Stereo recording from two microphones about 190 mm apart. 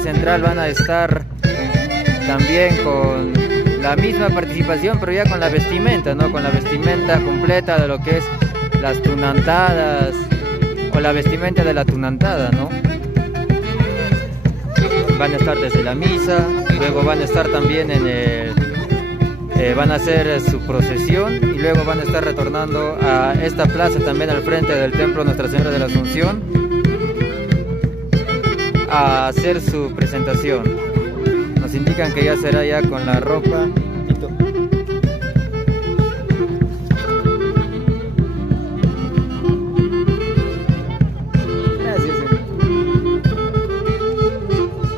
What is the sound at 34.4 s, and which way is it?
Music, 65° right (ahead or behind).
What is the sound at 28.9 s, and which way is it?
Speech, 5° right (ahead or behind).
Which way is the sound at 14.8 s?
60° right (ahead or behind).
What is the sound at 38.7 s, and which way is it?
Music, 60° right (ahead or behind).